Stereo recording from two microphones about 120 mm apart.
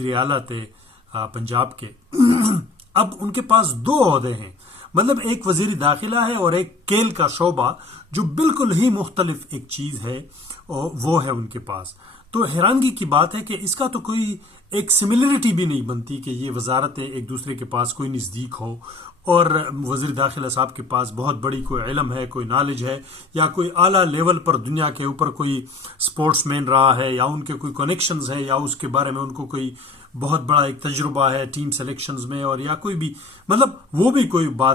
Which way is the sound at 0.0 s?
45° right (ahead or behind).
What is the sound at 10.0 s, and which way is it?
Speech, 45° right (ahead or behind).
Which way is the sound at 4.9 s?
55° right (ahead or behind).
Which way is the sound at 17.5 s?
45° right (ahead or behind).